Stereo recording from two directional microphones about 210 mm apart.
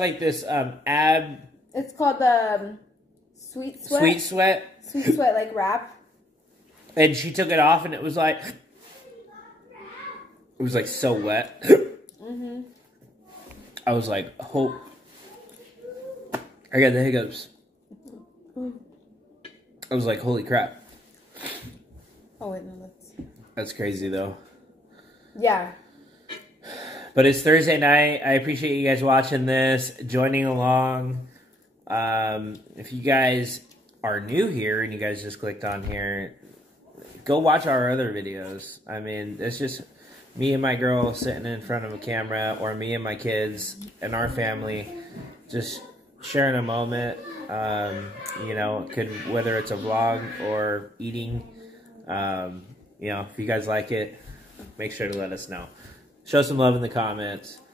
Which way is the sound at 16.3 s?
15° right (ahead or behind).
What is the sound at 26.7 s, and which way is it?
Speech, 15° right (ahead or behind).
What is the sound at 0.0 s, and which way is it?
Speech, 15° right (ahead or behind).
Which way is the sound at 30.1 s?
10° right (ahead or behind).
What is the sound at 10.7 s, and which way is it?
Speech, 15° right (ahead or behind).